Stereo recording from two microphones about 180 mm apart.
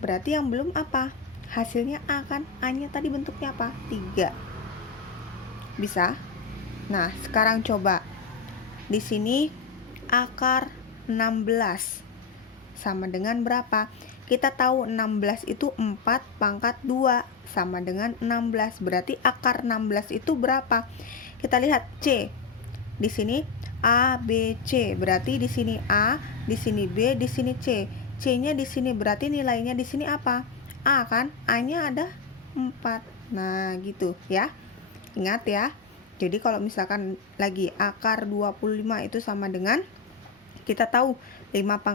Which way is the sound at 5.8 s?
45° left (ahead or behind).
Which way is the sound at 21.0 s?
50° left (ahead or behind).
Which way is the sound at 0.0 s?
45° left (ahead or behind).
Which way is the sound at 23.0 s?
50° left (ahead or behind).